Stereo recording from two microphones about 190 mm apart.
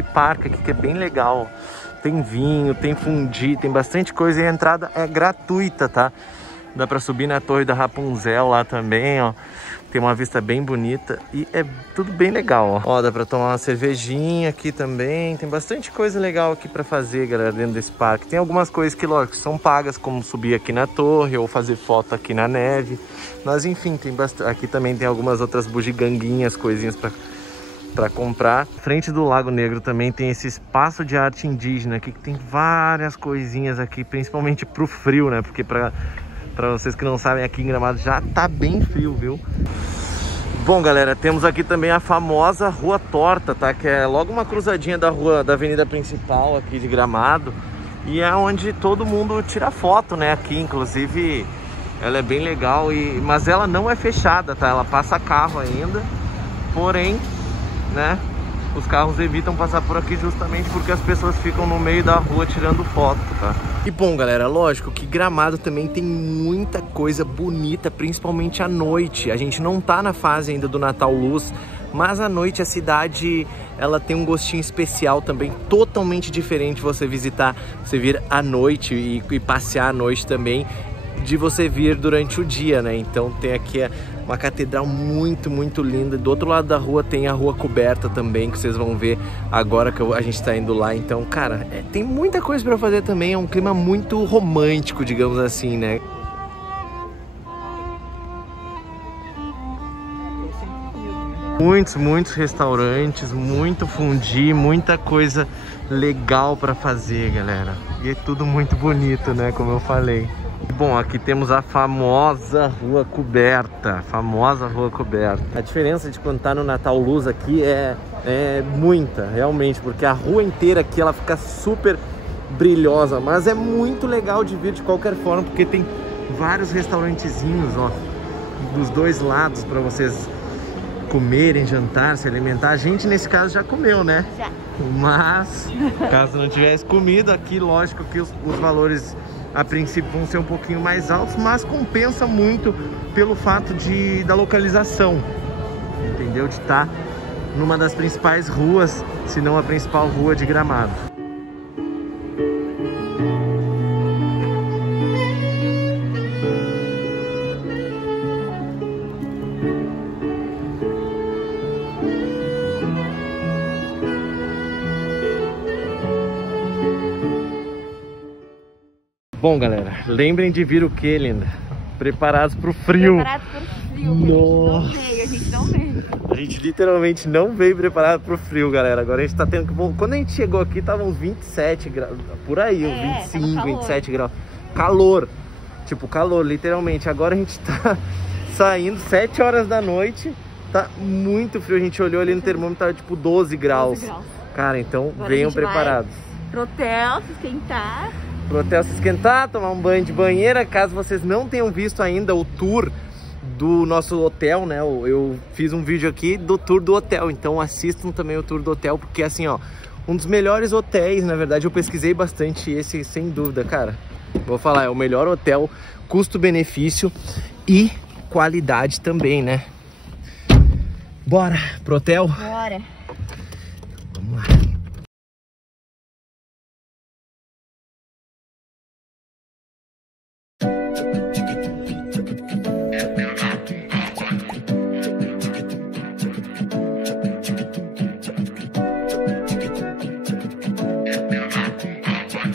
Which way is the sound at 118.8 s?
20° right (ahead or behind).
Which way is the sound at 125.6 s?
55° right (ahead or behind).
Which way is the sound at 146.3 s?
15° right (ahead or behind).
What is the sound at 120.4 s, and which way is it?
Speech, 30° right (ahead or behind).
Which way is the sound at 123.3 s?
20° right (ahead or behind).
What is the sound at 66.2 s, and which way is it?
Speech, 5° left (ahead or behind).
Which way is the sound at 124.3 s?
Centre (ahead or behind).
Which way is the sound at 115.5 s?
25° right (ahead or behind).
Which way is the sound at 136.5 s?
40° right (ahead or behind).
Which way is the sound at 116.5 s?
Centre (ahead or behind).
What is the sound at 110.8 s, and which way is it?
Speech, 10° right (ahead or behind).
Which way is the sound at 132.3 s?
15° right (ahead or behind).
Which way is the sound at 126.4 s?
15° right (ahead or behind).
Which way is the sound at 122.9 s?
Centre (ahead or behind).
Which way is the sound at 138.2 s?
20° right (ahead or behind).